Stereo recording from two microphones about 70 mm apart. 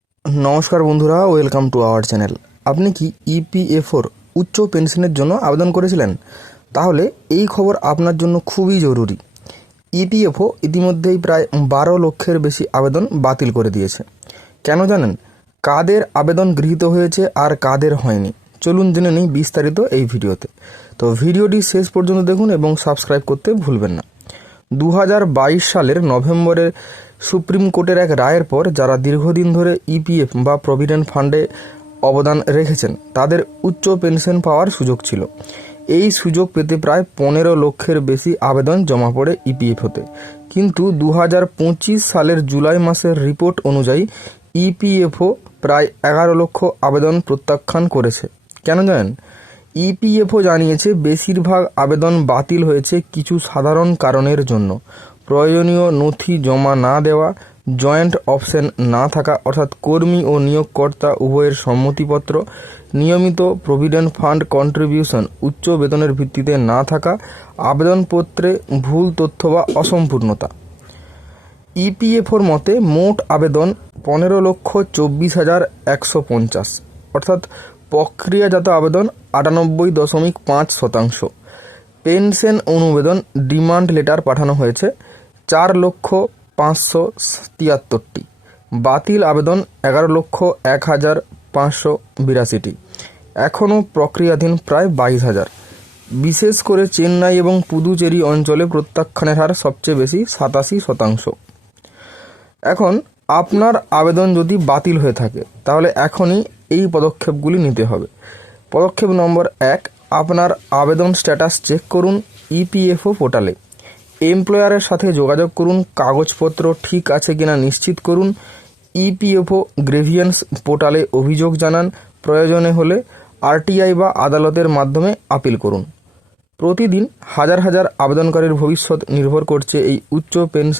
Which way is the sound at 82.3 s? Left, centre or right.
Right.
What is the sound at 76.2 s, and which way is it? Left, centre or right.
Speech, centre.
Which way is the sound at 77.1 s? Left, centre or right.
Right.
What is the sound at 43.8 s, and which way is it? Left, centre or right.
Speech, right.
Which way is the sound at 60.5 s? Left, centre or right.
Right.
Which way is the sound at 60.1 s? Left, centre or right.
Centre.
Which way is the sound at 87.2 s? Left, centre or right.
Right.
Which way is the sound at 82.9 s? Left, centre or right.
Right.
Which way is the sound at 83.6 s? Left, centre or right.
Centre.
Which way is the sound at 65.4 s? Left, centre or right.
Right.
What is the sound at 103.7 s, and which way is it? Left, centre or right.
Speech, right.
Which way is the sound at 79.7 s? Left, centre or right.
Right.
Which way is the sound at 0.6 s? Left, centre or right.
Right.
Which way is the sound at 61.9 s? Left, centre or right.
Right.